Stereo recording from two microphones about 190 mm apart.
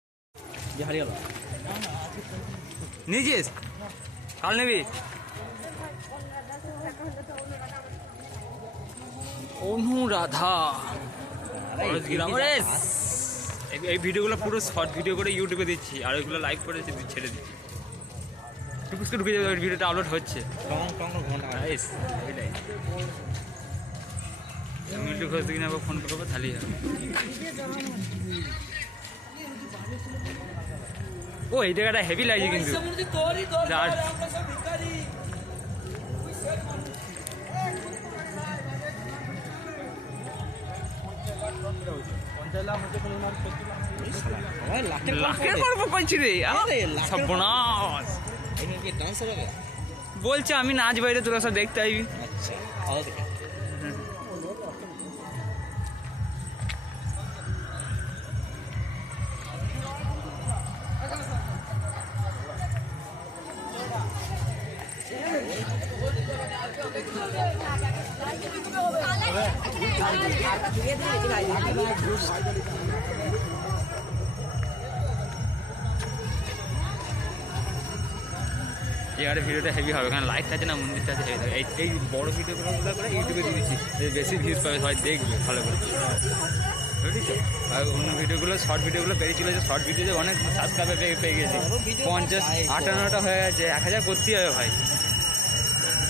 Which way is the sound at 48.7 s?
60° right (ahead or behind).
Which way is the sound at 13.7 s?
5° right (ahead or behind).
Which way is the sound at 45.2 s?
10° right (ahead or behind).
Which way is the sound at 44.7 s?
45° right (ahead or behind).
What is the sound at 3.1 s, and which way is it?
Speech, 15° right (ahead or behind).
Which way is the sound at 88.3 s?
15° right (ahead or behind).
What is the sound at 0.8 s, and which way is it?
Speech, 65° right (ahead or behind).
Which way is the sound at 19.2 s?
5° right (ahead or behind).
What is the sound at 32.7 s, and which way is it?
A man's voice, 5° left (ahead or behind).